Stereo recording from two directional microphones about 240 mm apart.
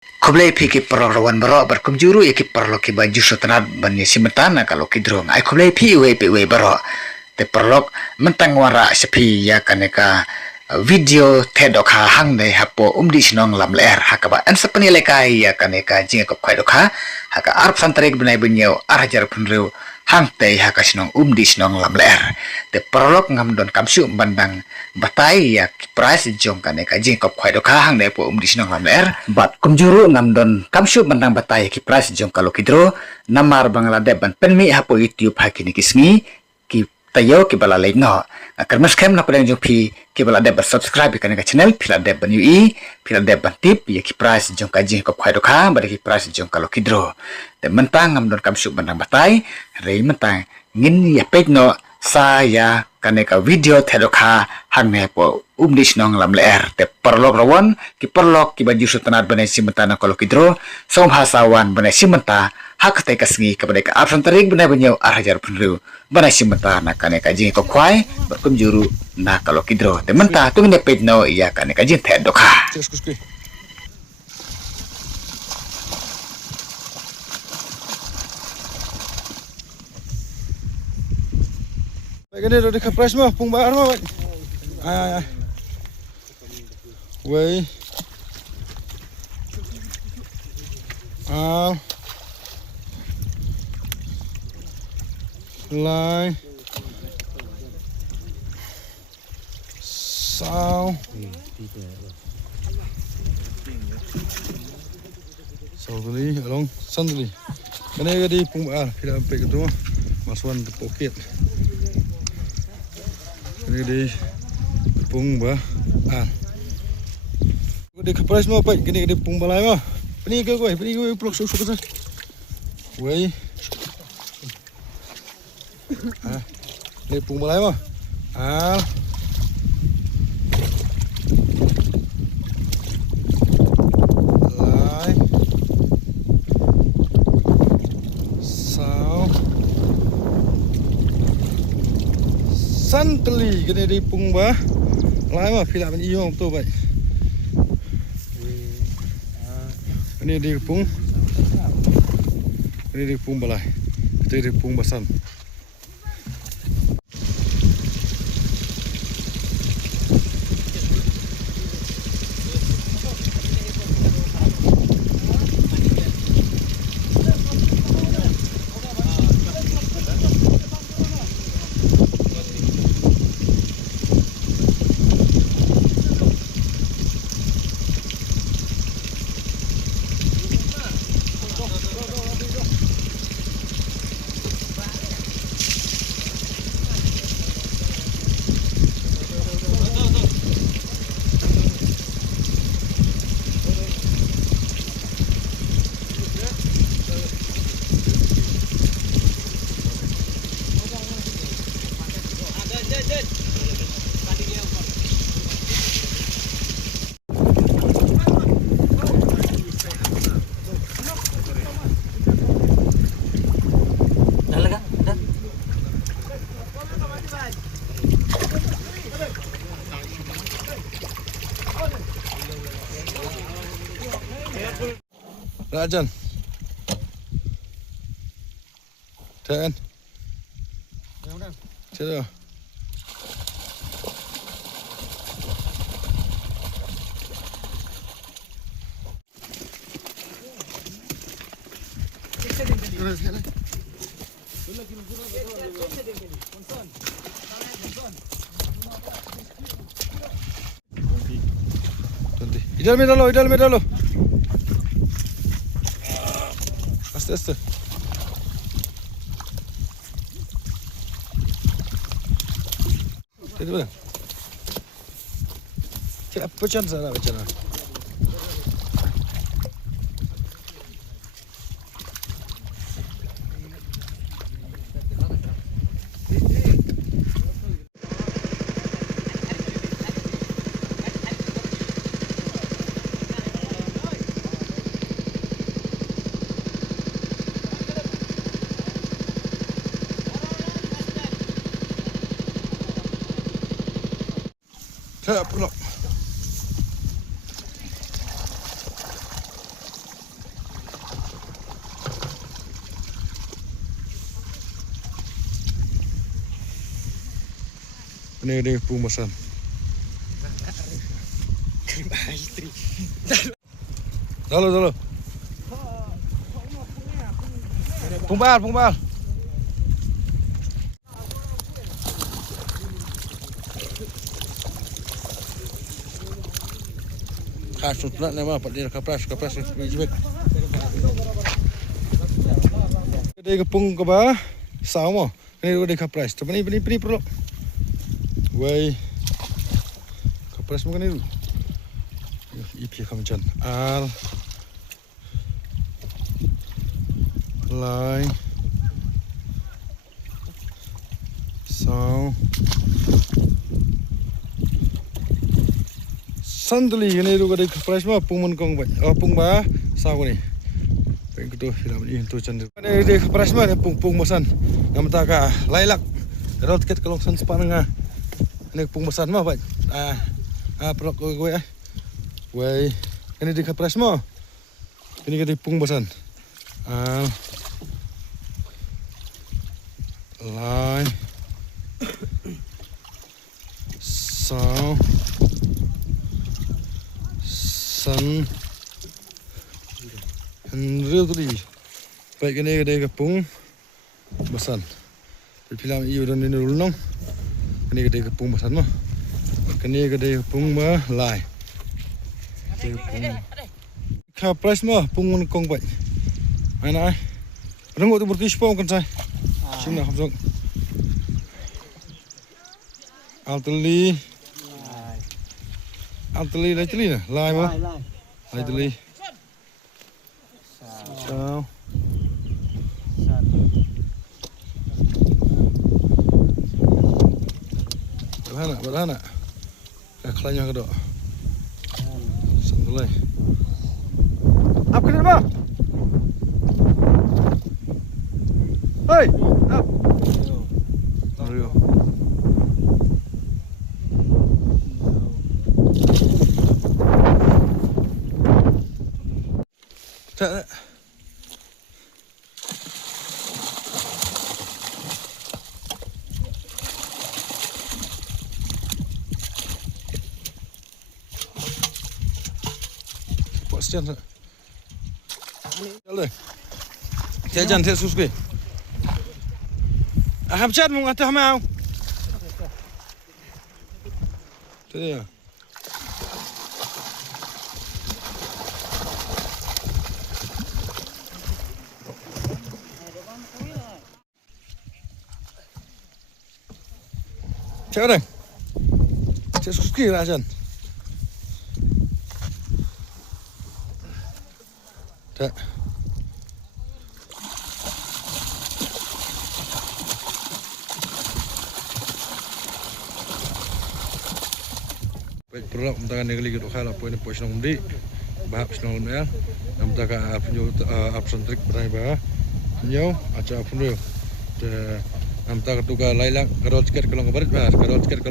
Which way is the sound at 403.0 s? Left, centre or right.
Centre.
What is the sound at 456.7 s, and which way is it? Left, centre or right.
Pigeon, right.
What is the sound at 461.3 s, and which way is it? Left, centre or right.
Pigeon, right.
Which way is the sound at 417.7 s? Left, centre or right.
Centre.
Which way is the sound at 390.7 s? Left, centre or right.
Centre.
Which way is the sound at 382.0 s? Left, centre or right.
Right.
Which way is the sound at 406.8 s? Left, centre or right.
Centre.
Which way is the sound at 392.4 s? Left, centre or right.
Centre.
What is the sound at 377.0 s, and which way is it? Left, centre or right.
Boat, centre.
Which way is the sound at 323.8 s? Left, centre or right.
Right.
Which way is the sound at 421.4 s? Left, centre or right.
Centre.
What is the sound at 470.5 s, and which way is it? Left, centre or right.
Speech, centre.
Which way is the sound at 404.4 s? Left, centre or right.
Centre.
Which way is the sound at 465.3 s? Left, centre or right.
Centre.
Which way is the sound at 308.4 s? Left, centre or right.
Centre.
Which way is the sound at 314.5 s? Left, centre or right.
Centre.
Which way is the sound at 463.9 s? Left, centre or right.
Right.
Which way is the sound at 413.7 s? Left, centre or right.
Centre.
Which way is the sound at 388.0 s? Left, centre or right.
Centre.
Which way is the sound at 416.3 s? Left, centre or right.
Centre.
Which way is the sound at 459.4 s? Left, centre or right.
Right.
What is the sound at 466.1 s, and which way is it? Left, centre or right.
Speech, centre.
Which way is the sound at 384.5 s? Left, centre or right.
Right.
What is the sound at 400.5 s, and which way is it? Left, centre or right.
Speech, centre.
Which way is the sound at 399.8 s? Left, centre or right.
Centre.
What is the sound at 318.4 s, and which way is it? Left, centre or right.
Speech, centre.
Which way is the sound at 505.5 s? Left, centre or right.
Centre.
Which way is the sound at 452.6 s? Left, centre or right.
Centre.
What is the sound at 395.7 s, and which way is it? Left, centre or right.
Speech, centre.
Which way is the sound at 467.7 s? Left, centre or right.
Centre.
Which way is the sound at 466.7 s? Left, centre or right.
Centre.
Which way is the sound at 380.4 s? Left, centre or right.
Centre.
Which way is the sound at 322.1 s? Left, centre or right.
Centre.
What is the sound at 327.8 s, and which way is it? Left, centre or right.
Speech, centre.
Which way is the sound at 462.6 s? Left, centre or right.
Right.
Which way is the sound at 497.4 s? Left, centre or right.
Centre.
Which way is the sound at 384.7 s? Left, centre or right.
Centre.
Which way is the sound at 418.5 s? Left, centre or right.
Centre.